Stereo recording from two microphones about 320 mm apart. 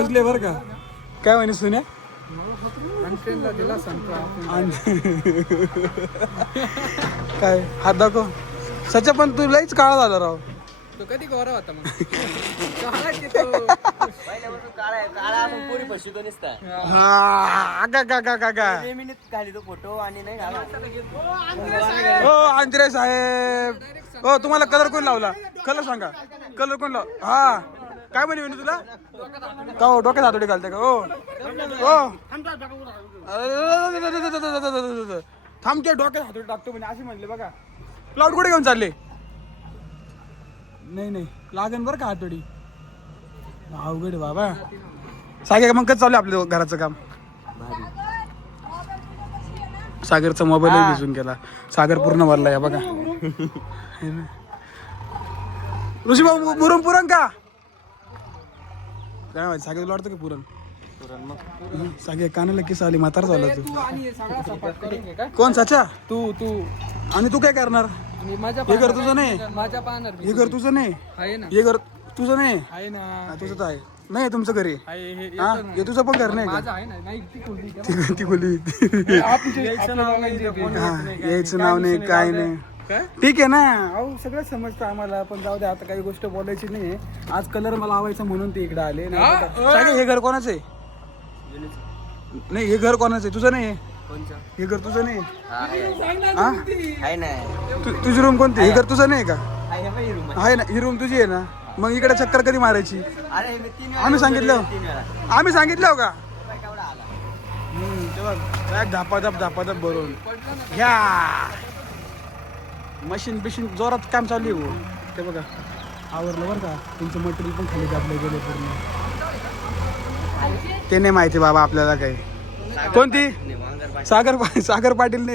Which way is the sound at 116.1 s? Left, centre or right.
Centre.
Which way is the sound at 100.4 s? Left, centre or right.
Centre.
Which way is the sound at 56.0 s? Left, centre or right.
Centre.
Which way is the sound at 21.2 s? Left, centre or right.
Left.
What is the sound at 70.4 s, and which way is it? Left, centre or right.
Speech, left.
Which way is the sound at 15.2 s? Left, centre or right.
Centre.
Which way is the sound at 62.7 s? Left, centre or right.
Left.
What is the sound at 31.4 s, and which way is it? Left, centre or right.
Speech, left.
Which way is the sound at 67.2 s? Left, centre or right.
Left.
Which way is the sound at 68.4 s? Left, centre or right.
Centre.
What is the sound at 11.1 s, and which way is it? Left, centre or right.
Speech, left.